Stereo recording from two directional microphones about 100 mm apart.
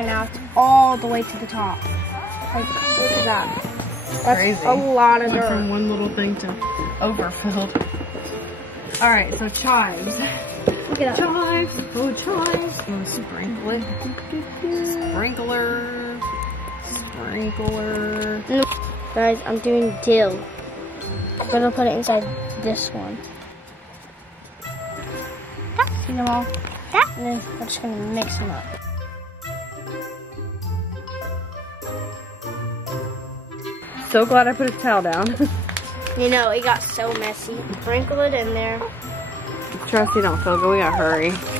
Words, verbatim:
Now it's all the way to the top. Like, look at that. That's crazy. A lot of dirt. From one little thing to overfilled. Alright, so chives. Look at that. Chives. Oh, chives. Oh, sprinkle it. Sprinkler. Sprinkler. No. Guys, I'm doing dill. But I'll put it inside this one. See them all? And then we're just going to mix them up. So glad I put a towel down. You know, it got so messy. Sprinkle it in there. Trusty, don't feel good. We gotta hurry.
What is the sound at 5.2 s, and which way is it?
Music, 20° left (ahead or behind).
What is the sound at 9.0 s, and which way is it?
Music, 25° left (ahead or behind).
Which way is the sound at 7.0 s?
20° left (ahead or behind).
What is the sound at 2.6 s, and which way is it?
Music, 20° left (ahead or behind).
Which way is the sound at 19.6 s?
20° left (ahead or behind).